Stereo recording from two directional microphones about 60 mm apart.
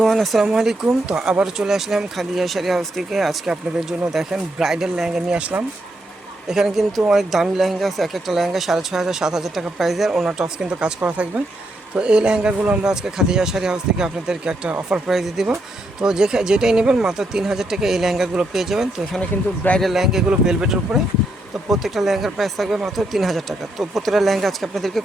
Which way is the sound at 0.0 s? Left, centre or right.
Centre.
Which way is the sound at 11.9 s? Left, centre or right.
Centre.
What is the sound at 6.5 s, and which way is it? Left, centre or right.
Speech, centre.